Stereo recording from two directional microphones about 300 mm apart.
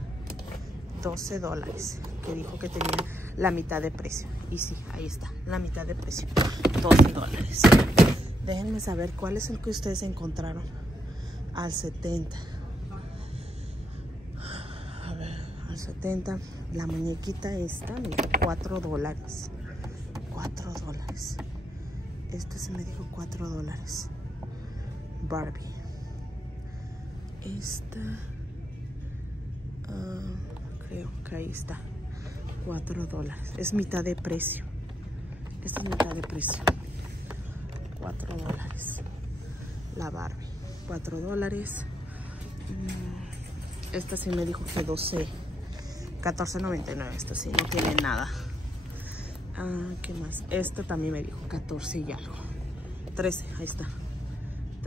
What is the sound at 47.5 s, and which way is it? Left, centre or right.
Speech, right.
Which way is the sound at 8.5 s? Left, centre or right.
Centre.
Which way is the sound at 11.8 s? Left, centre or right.
Centre.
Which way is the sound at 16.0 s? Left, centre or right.
Centre.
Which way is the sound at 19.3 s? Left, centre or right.
Centre.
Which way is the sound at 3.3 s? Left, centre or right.
Centre.